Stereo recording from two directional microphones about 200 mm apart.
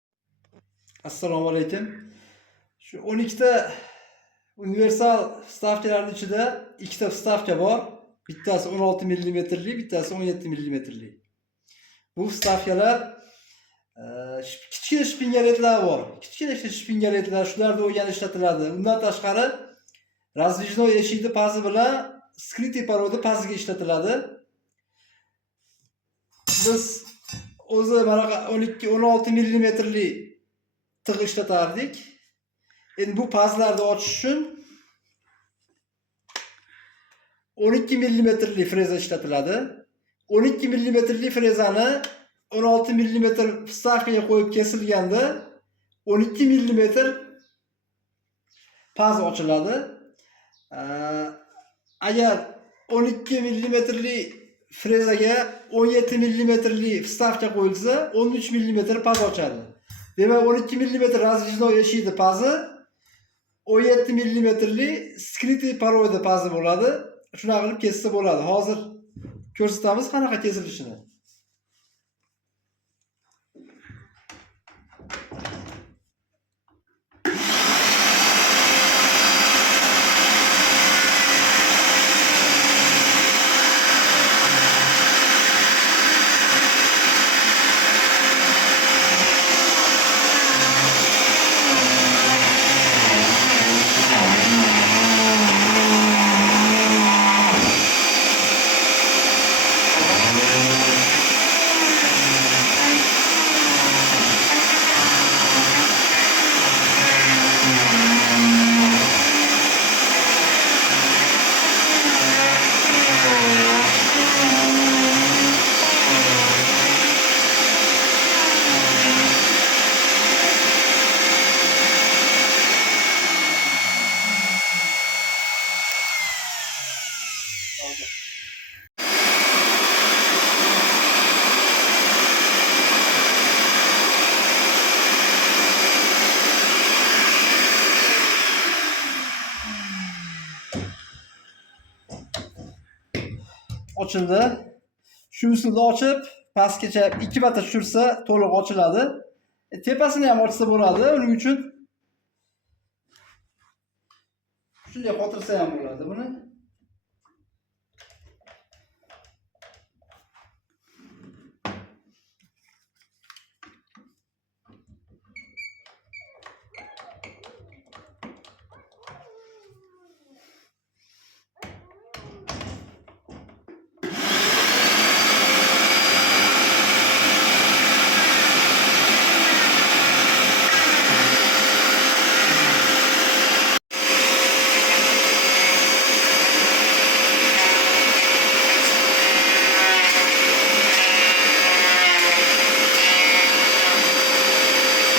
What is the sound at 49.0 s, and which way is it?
A man's voice, 40° left (ahead or behind).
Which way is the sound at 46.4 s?
45° left (ahead or behind).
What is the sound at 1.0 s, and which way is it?
Speech, 35° left (ahead or behind).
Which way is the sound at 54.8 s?
40° left (ahead or behind).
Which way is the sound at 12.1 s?
40° left (ahead or behind).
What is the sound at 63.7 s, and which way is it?
A man's voice, 40° left (ahead or behind).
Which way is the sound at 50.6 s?
40° left (ahead or behind).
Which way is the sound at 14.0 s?
30° left (ahead or behind).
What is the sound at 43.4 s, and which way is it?
A man's voice, 40° left (ahead or behind).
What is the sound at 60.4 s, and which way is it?
A man's voice, 45° left (ahead or behind).